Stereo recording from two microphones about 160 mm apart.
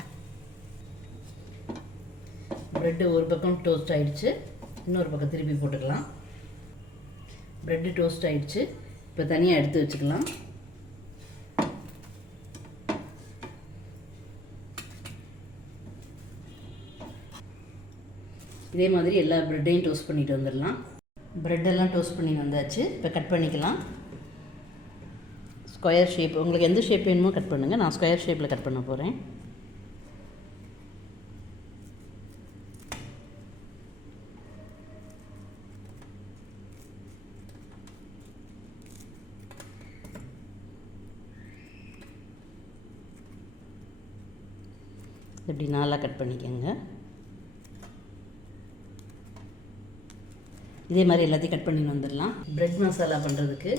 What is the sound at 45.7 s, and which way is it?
Speech, 45° left (ahead or behind).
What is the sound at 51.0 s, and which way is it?
Speech, 40° left (ahead or behind).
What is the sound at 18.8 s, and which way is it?
A woman's voice, 60° left (ahead or behind).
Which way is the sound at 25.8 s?
25° left (ahead or behind).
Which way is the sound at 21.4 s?
60° left (ahead or behind).